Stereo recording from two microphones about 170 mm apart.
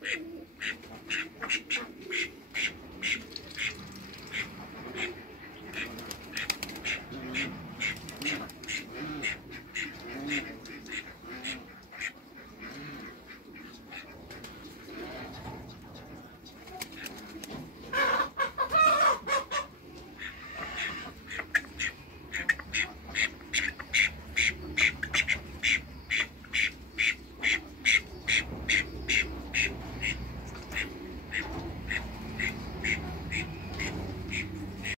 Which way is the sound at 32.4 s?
10° right (ahead or behind).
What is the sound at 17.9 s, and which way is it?
Chicken, 60° left (ahead or behind).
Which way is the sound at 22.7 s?
10° right (ahead or behind).